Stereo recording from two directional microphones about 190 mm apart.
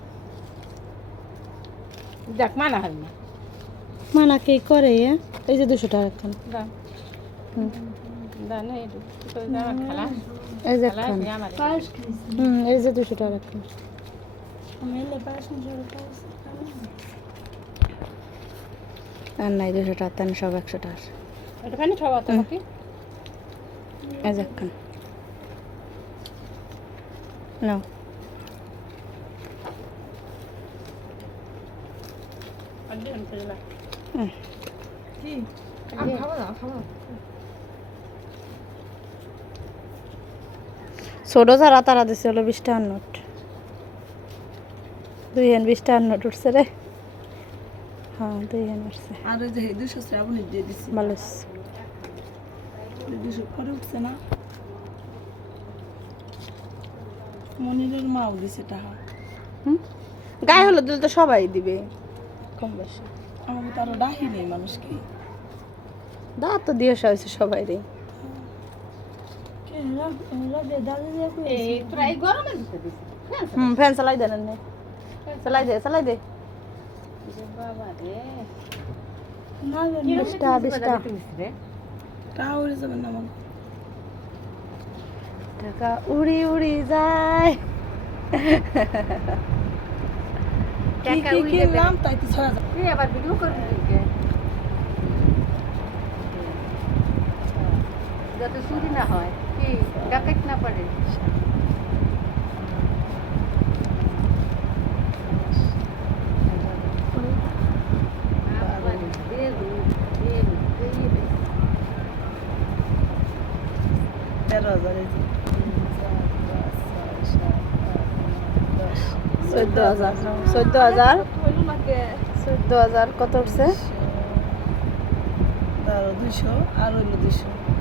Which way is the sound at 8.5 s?
Centre (ahead or behind).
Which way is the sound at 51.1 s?
10° right (ahead or behind).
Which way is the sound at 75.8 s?
10° left (ahead or behind).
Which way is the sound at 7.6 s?
15° left (ahead or behind).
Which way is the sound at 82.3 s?
55° right (ahead or behind).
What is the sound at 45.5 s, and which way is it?
A woman's voice, 5° left (ahead or behind).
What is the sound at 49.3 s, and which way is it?
A woman's voice, 45° right (ahead or behind).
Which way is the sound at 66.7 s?
5° left (ahead or behind).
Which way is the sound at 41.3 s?
Centre (ahead or behind).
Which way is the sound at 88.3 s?
5° left (ahead or behind).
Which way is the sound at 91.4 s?
30° right (ahead or behind).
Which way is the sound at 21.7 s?
Centre (ahead or behind).